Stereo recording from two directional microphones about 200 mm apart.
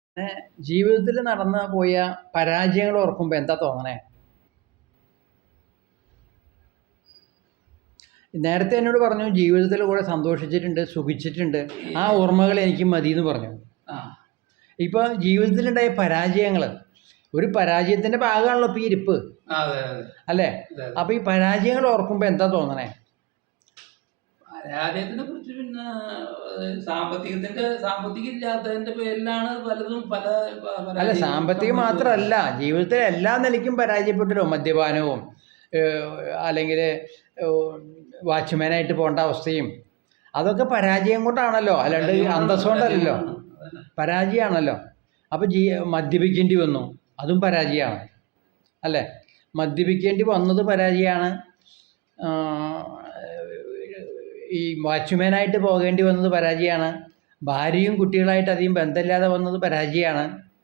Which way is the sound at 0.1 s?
15° right (ahead or behind).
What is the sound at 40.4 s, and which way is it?
Speech, 10° right (ahead or behind).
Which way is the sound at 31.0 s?
5° right (ahead or behind).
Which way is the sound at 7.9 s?
15° right (ahead or behind).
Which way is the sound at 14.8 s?
10° right (ahead or behind).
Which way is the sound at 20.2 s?
5° right (ahead or behind).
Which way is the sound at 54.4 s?
5° right (ahead or behind).